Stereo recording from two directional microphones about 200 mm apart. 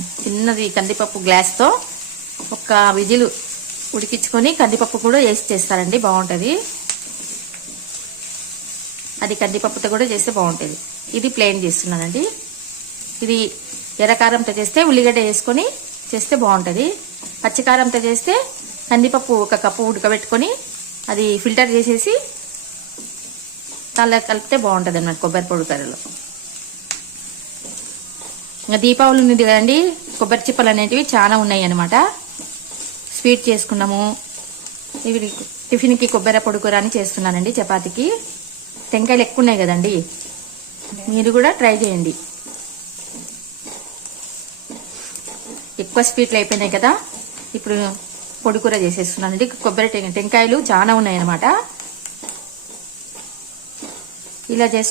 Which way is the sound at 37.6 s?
45° right (ahead or behind).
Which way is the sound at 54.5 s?
50° right (ahead or behind).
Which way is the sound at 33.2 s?
50° right (ahead or behind).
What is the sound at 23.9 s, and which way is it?
Speech, 55° right (ahead or behind).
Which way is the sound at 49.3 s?
50° right (ahead or behind).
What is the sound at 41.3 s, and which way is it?
Speech, 50° right (ahead or behind).